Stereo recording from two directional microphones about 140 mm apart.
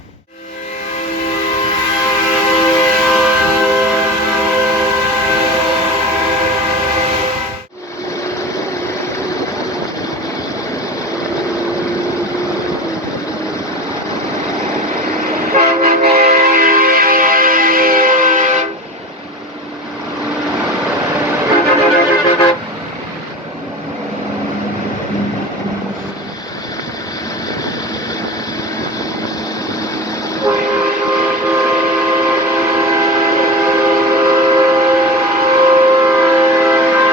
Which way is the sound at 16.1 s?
60° right (ahead or behind).